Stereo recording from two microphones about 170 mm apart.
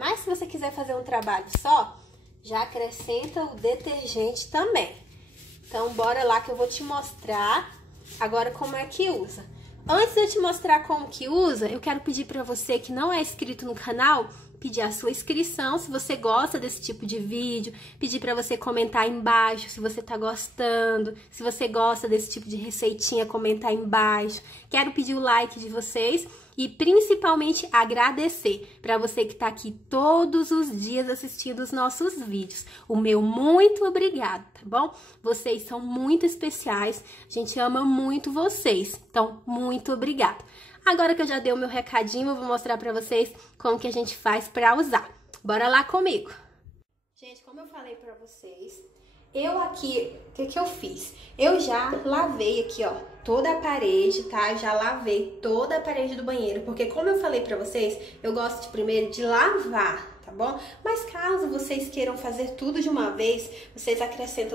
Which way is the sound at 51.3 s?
Centre (ahead or behind).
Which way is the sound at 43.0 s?
5° left (ahead or behind).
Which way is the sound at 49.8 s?
25° right (ahead or behind).